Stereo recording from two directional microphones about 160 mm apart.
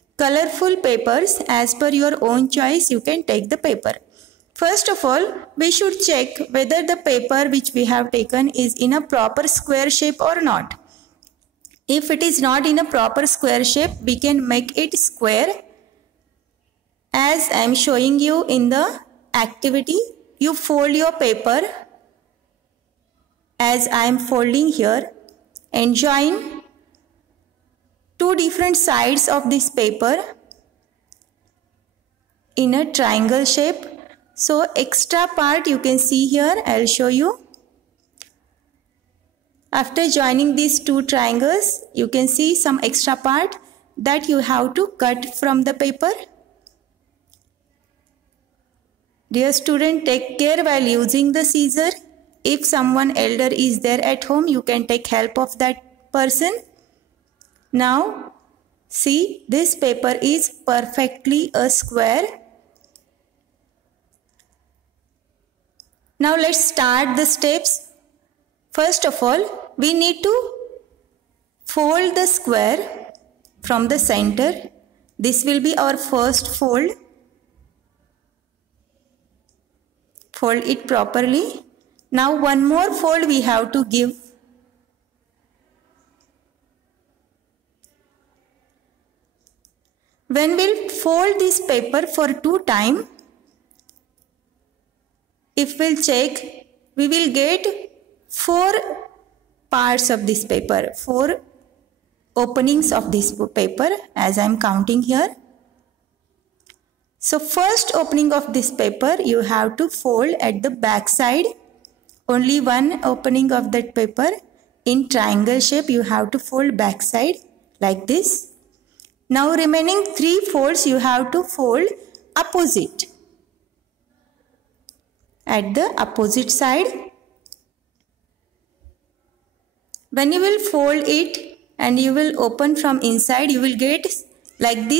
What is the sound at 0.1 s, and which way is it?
A woman's voice, 20° right (ahead or behind).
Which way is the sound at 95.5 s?
20° right (ahead or behind).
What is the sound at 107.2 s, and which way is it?
A woman's voice, 20° right (ahead or behind).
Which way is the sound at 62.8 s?
15° right (ahead or behind).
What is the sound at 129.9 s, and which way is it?
Speech, 20° right (ahead or behind).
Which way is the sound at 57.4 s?
20° right (ahead or behind).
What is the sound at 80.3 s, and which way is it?
A woman's voice, 25° right (ahead or behind).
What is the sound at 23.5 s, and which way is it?
A woman's voice, 25° right (ahead or behind).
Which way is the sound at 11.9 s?
25° right (ahead or behind).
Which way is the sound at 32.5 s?
20° right (ahead or behind).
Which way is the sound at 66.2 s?
25° right (ahead or behind).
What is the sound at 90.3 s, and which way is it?
A woman's voice, 20° right (ahead or behind).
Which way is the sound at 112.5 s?
20° right (ahead or behind).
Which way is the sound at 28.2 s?
20° right (ahead or behind).